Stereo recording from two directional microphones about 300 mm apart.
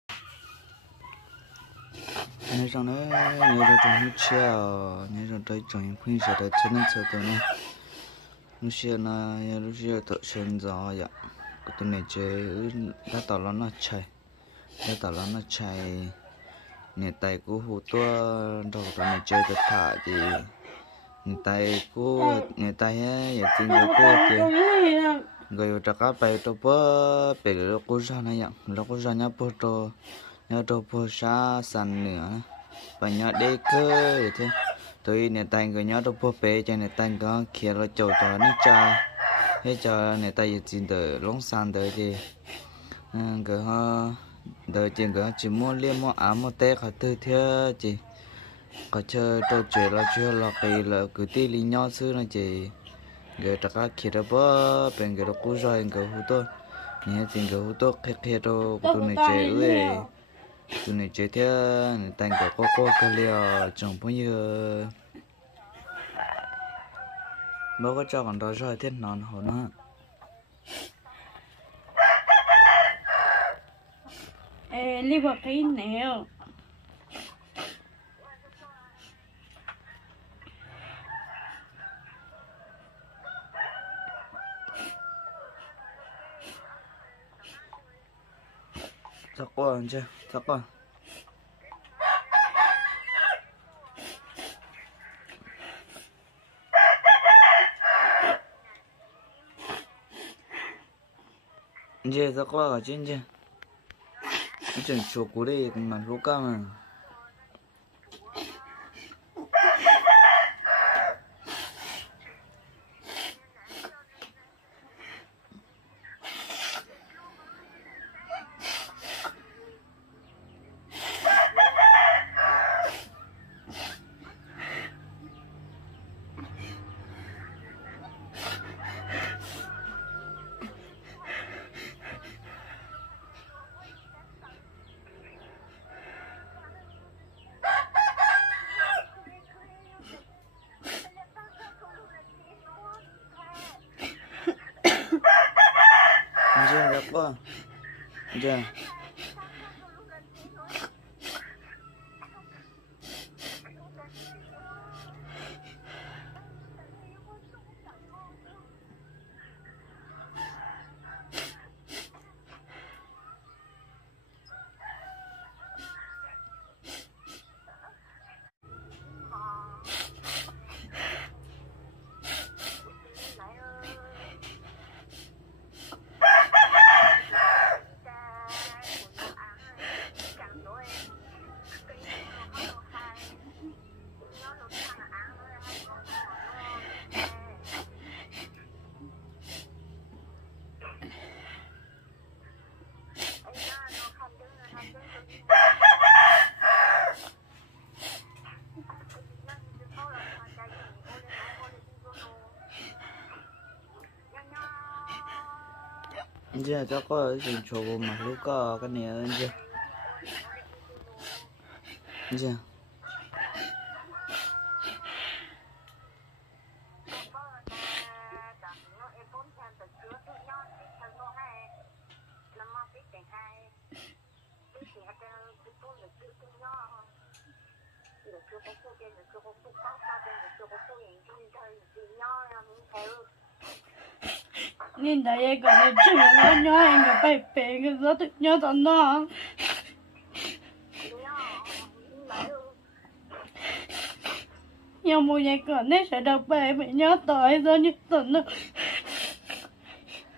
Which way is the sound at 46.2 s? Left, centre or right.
Centre.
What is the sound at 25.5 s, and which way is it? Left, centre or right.
Speech, centre.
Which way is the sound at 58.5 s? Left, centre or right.
Left.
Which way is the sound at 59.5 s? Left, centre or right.
Centre.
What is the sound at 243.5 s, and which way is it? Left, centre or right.
Rub, centre.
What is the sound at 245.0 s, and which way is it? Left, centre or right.
A woman's voice, centre.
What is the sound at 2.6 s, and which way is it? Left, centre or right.
Speech, centre.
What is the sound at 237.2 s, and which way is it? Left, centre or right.
A woman's voice, centre.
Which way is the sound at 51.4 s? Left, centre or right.
Centre.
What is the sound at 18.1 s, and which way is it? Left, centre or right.
Speech, centre.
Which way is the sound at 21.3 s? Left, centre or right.
Centre.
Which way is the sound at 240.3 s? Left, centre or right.
Centre.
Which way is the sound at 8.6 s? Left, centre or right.
Centre.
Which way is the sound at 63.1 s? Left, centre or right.
Centre.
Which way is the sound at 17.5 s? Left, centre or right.
Left.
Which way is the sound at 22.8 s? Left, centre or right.
Centre.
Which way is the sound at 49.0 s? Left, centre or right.
Centre.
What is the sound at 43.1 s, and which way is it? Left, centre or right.
Speech, centre.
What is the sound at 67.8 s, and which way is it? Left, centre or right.
Speech, centre.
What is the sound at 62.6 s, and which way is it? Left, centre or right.
Speech, left.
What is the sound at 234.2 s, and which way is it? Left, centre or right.
Dog, centre.